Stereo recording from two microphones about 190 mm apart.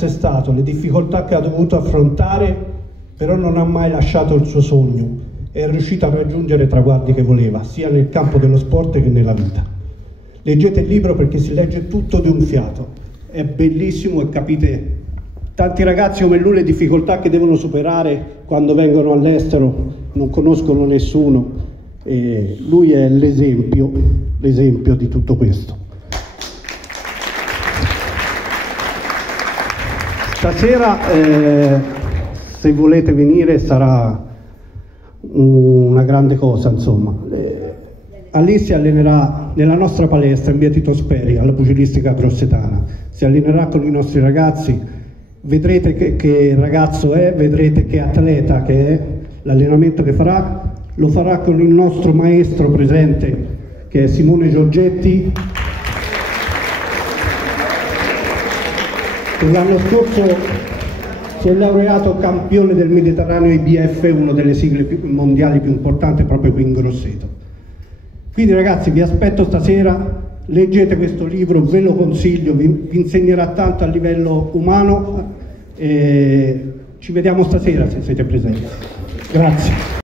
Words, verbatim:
C'è stato, le difficoltà che ha dovuto affrontare, però non ha mai lasciato il suo sogno e è riuscito a raggiungere i traguardi che voleva, sia nel campo dello sport che nella vita. Leggete il libro perché si legge tutto di un fiato, è bellissimo e capite tanti ragazzi come lui le difficoltà che devono superare quando vengono all'estero, non conoscono nessuno, e lui è l'esempio, l'esempio di tutto questo. Stasera, eh, se volete venire, sarà una grande cosa, insomma. Eh, Alice si allenerà nella nostra palestra in via Tito Speri, alla Pugilistica Grossetana. Si allenerà con i nostri ragazzi, vedrete che, che ragazzo è, vedrete che atleta che è, l'allenamento che farà, lo farà con il nostro maestro presente, che è Simone Giorgetti. L'anno scorso si è laureato campione del Mediterraneo I B F, una delle sigle più, mondiali più importanti proprio qui in Grosseto. Quindi ragazzi vi aspetto stasera, leggete questo libro, ve lo consiglio, vi, vi insegnerà tanto a livello umano e ci vediamo stasera se siete presenti. Grazie.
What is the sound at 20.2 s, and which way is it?
A man's voice, 30° right (ahead or behind).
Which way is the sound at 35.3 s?
15° right (ahead or behind).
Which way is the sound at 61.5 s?
40° right (ahead or behind).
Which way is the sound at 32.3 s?
10° right (ahead or behind).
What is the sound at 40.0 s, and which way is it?
A man's voice, 50° right (ahead or behind).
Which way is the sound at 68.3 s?
45° right (ahead or behind).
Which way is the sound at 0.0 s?
30° right (ahead or behind).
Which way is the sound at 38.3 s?
50° right (ahead or behind).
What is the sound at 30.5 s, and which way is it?
Speech, 10° right (ahead or behind).